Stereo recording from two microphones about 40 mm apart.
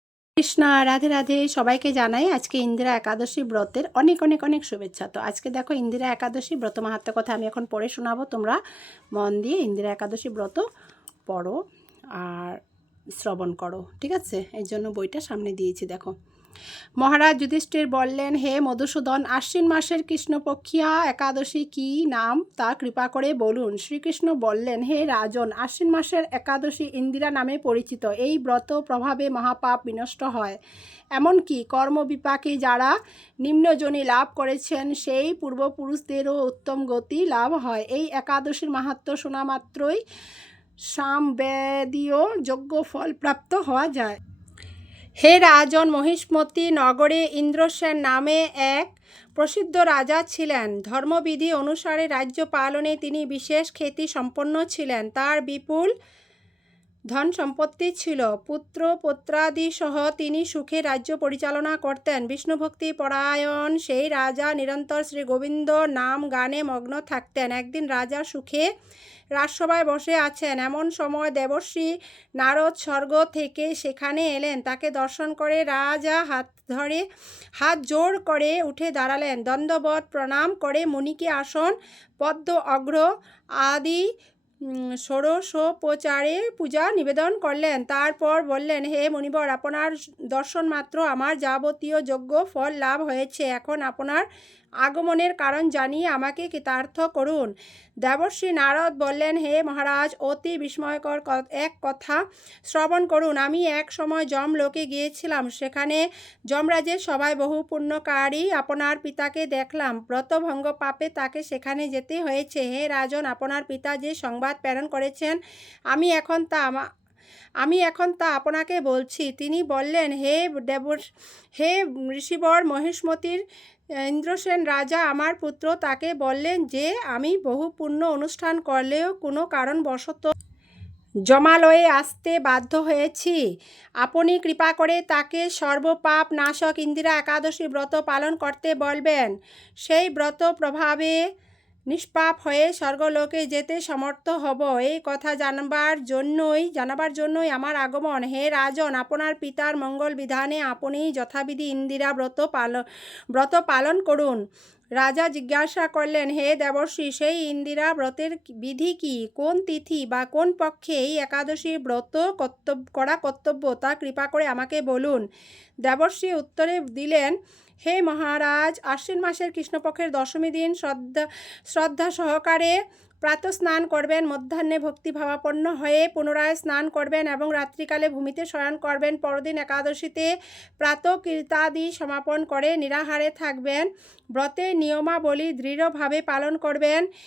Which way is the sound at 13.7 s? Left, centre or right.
Centre.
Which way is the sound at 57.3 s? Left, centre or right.
Right.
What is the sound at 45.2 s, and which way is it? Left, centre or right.
A woman's voice, centre.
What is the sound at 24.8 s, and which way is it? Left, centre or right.
Speech, right.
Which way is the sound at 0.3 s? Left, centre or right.
Centre.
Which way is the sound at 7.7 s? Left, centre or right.
Right.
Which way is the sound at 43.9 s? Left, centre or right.
Right.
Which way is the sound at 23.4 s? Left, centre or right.
Centre.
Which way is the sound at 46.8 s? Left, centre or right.
Centre.